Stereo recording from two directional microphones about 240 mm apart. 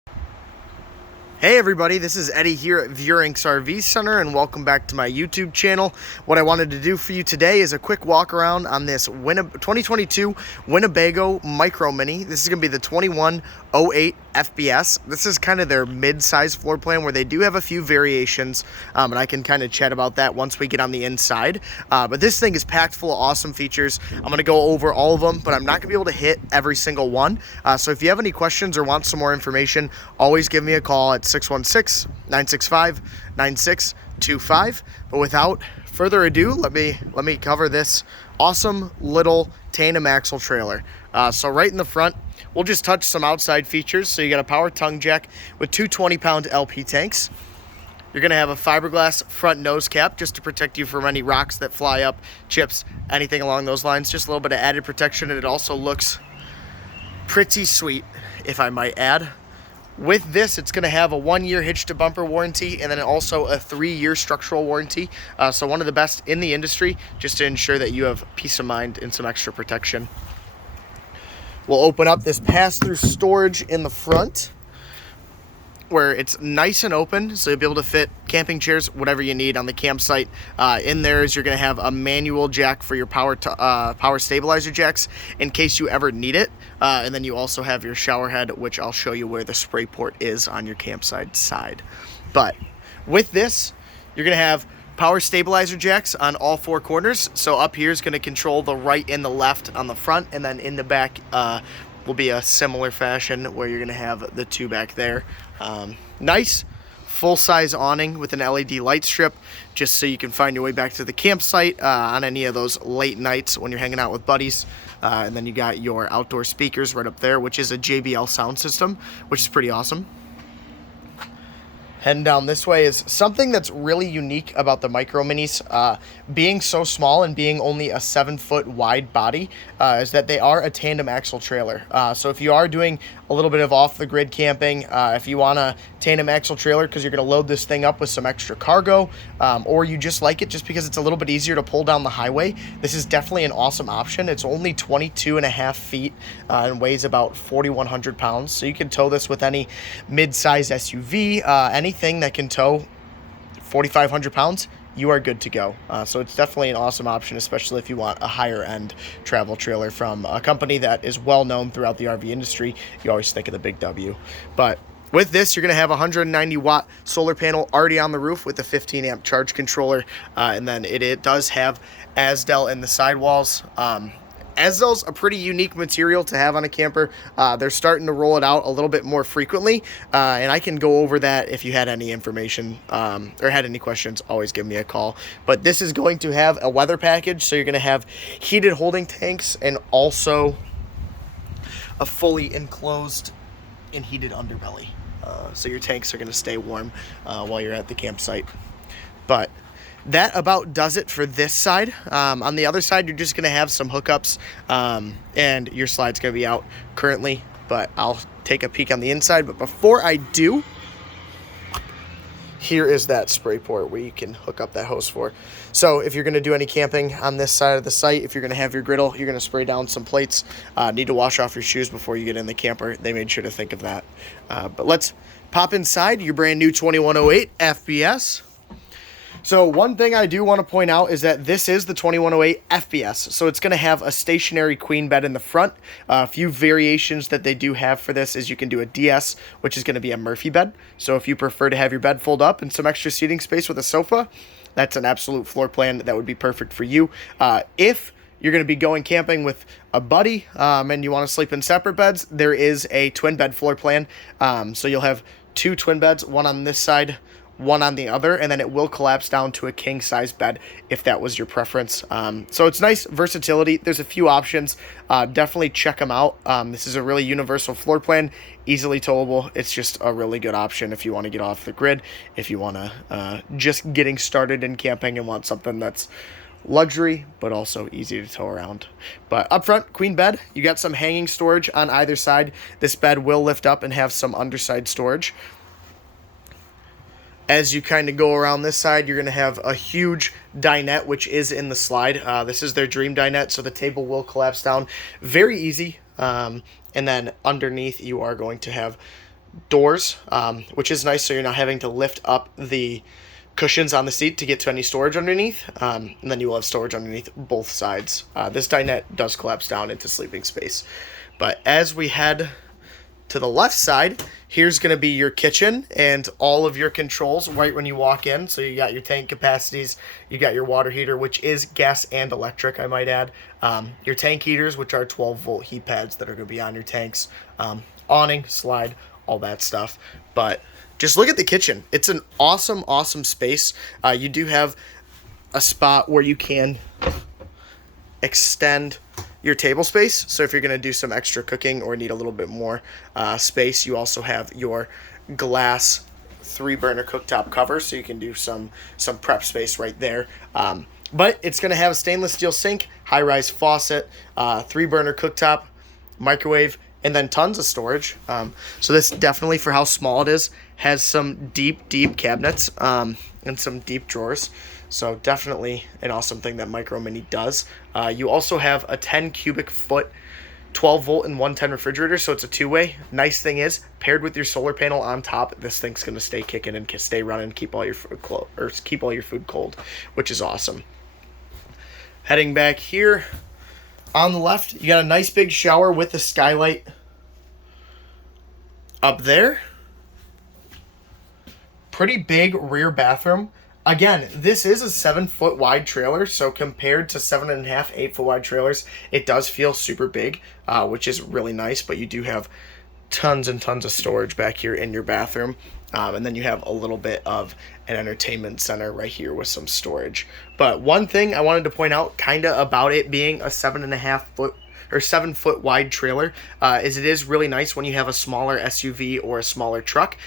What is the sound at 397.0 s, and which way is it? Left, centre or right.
Speech, centre.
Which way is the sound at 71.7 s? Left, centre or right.
Centre.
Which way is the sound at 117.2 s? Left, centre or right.
Centre.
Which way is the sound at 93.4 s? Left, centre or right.
Centre.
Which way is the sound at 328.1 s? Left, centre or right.
Centre.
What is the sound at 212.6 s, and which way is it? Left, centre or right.
Speech, centre.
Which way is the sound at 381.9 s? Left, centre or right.
Centre.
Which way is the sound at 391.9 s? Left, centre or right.
Centre.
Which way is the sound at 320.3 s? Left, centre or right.
Centre.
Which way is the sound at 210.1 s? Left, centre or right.
Centre.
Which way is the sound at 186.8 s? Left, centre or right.
Centre.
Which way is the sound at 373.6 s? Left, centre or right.
Centre.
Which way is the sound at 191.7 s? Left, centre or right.
Centre.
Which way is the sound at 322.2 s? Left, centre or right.
Centre.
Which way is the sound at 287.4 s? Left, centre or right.
Centre.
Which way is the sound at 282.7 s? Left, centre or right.
Centre.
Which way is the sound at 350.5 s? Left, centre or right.
Centre.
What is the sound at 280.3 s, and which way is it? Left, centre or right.
Speech, centre.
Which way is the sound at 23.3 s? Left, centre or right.
Centre.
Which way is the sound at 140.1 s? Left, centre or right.
Centre.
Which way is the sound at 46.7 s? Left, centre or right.
Centre.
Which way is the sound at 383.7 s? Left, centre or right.
Centre.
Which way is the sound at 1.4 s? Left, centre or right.
Centre.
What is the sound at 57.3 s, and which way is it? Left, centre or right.
Speech, centre.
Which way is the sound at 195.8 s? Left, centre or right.
Centre.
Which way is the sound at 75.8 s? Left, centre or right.
Centre.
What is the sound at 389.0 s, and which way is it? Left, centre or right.
Speech, right.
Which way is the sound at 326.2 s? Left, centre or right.
Centre.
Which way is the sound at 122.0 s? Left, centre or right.
Centre.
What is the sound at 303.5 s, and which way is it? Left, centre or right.
Speech, centre.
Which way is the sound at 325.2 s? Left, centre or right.
Left.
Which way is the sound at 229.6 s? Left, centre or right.
Centre.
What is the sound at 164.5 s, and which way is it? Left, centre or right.
Speech, centre.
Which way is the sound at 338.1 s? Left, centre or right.
Centre.